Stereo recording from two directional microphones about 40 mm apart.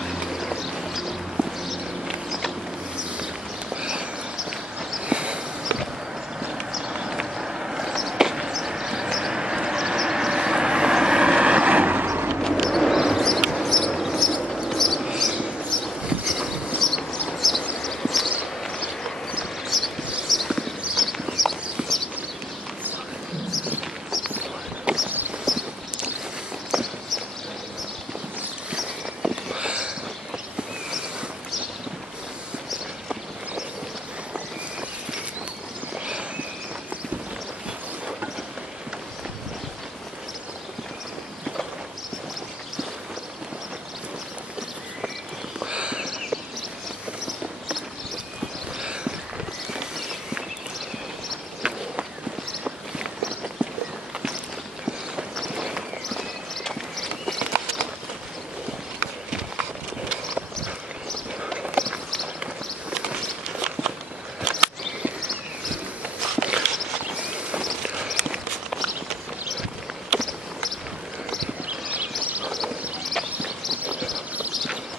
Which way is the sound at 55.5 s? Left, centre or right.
Centre.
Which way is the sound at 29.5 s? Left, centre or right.
Right.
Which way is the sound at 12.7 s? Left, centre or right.
Centre.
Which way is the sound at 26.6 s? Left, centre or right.
Centre.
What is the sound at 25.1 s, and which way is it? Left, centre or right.
Clip-clop, right.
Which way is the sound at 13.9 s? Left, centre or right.
Centre.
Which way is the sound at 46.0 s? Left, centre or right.
Centre.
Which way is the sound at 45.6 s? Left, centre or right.
Right.